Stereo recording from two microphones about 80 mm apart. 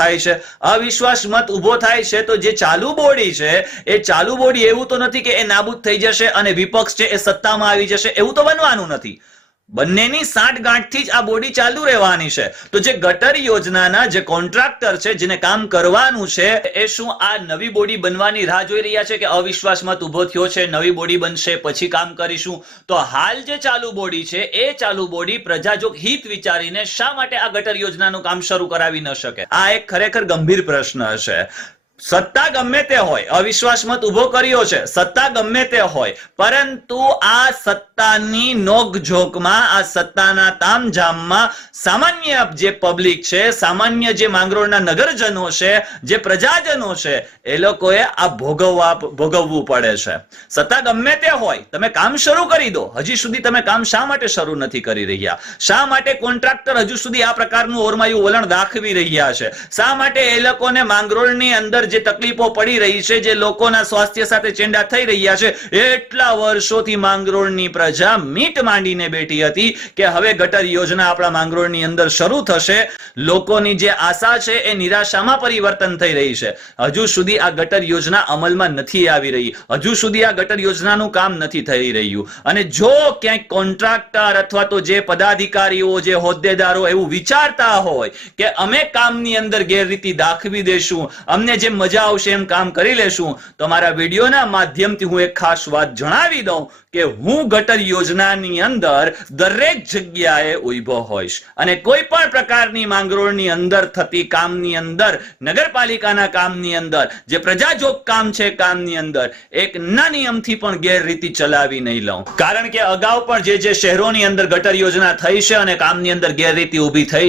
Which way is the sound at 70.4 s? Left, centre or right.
Centre.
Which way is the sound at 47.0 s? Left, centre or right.
Centre.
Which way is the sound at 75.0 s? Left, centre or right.
Centre.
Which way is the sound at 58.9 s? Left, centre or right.
Centre.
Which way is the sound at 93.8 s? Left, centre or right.
Centre.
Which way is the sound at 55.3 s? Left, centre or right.
Centre.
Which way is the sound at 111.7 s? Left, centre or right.
Centre.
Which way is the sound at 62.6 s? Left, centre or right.
Centre.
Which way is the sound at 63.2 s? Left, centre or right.
Centre.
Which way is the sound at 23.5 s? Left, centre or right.
Centre.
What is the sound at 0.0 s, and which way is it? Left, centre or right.
Speech, centre.